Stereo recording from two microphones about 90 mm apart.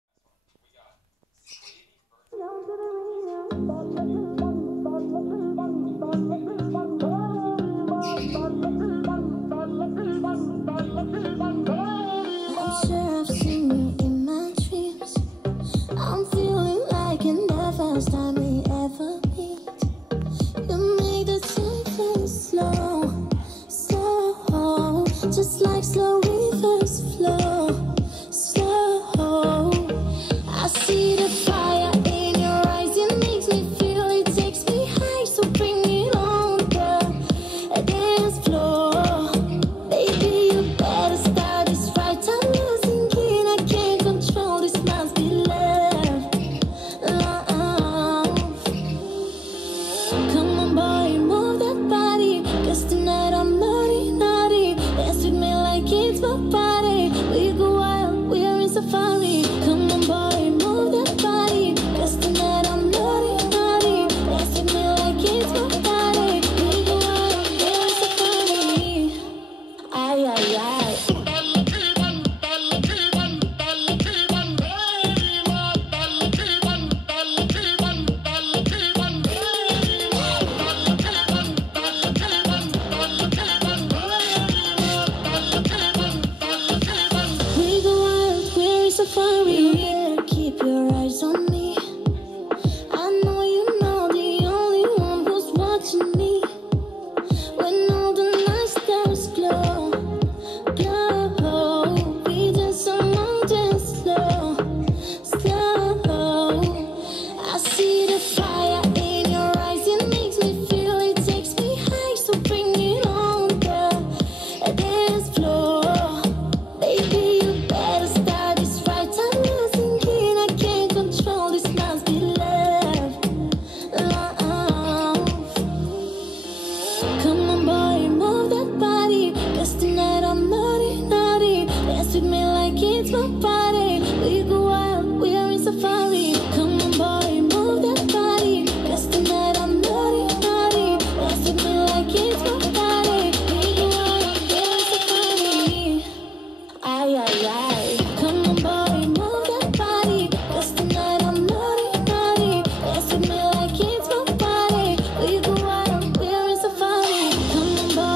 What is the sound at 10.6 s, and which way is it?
Music, 40° right (ahead or behind).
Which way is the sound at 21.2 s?
50° right (ahead or behind).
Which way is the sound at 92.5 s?
10° right (ahead or behind).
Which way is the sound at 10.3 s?
20° right (ahead or behind).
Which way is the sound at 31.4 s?
65° right (ahead or behind).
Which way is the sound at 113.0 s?
10° right (ahead or behind).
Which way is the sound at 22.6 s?
35° right (ahead or behind).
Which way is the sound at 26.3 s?
55° right (ahead or behind).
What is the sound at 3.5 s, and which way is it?
Music, 25° right (ahead or behind).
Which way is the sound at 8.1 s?
20° right (ahead or behind).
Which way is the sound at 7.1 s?
20° right (ahead or behind).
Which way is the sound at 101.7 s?
10° right (ahead or behind).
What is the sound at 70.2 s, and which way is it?
Music, 10° right (ahead or behind).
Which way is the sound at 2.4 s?
15° right (ahead or behind).